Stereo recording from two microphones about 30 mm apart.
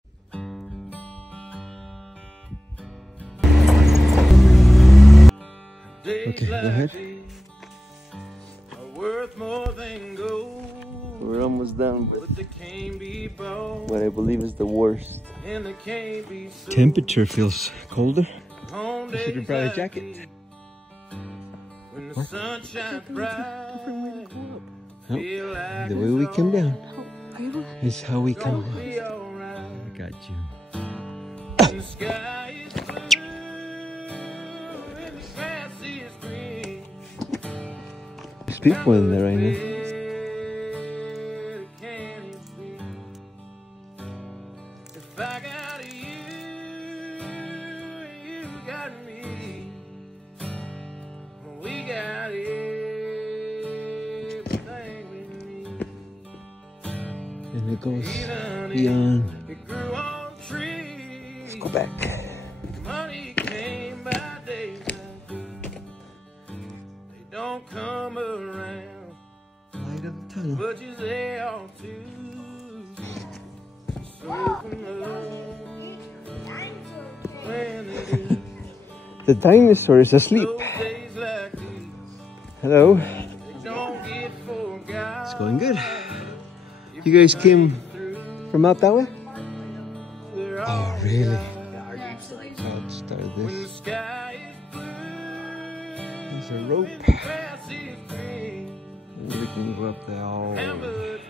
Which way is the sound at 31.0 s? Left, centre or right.
Centre.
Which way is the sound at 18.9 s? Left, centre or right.
Centre.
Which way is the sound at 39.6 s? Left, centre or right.
Left.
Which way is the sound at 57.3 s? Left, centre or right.
Left.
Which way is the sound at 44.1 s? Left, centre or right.
Centre.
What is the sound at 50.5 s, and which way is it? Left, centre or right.
Music, left.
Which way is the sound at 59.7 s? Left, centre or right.
Left.